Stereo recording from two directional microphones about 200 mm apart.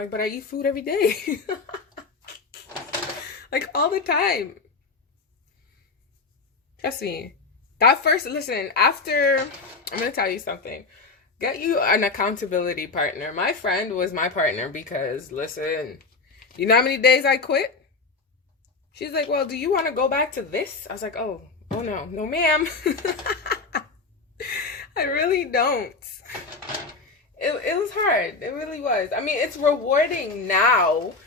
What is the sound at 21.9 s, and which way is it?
A woman's voice, 40° left (ahead or behind).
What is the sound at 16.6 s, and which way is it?
Speech, 50° left (ahead or behind).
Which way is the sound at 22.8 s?
50° left (ahead or behind).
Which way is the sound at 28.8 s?
40° left (ahead or behind).